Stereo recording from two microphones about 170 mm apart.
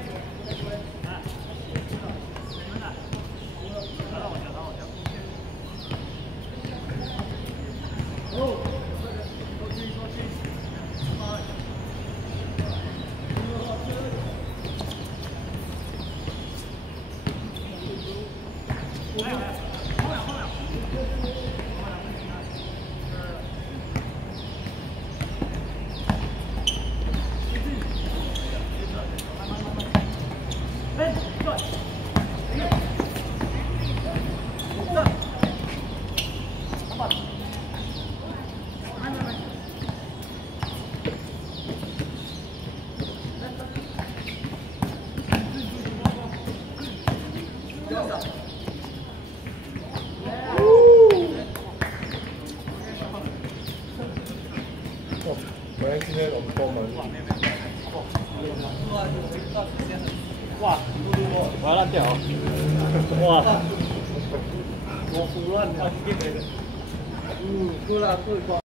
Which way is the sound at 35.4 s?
5° right (ahead or behind).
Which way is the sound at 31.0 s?
10° left (ahead or behind).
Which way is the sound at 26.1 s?
5° left (ahead or behind).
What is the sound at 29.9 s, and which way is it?
Basketball bounce, centre (ahead or behind).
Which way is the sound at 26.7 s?
Centre (ahead or behind).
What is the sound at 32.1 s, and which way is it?
Basketball bounce, 20° left (ahead or behind).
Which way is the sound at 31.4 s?
10° left (ahead or behind).